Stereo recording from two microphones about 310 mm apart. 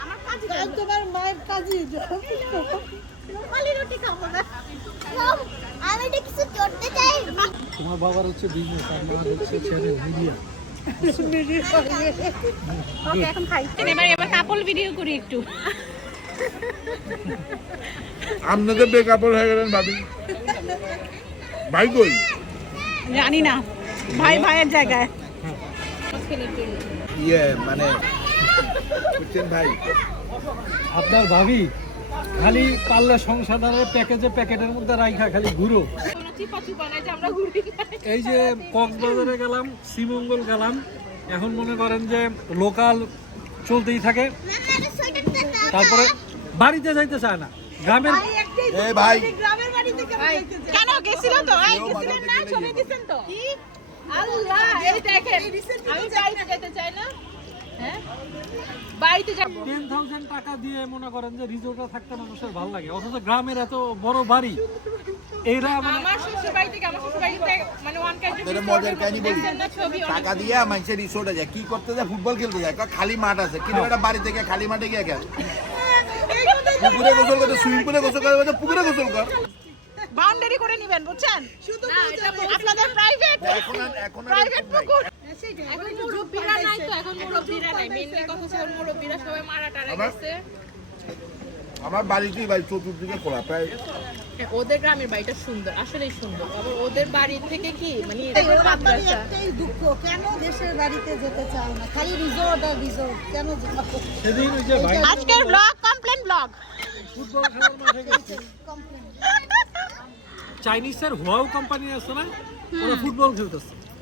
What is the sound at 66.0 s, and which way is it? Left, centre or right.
Speech, right.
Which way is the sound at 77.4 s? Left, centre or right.
Right.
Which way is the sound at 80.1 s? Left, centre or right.
Right.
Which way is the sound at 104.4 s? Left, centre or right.
Left.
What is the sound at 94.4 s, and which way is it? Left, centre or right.
A woman's voice, right.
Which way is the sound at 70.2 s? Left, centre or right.
Centre.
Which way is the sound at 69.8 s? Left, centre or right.
Right.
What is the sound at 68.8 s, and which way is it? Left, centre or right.
A man's voice, centre.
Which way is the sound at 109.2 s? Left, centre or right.
Centre.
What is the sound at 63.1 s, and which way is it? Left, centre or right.
A man's voice, centre.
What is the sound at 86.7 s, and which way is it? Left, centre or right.
A man's voice, centre.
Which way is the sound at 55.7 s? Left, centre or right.
Right.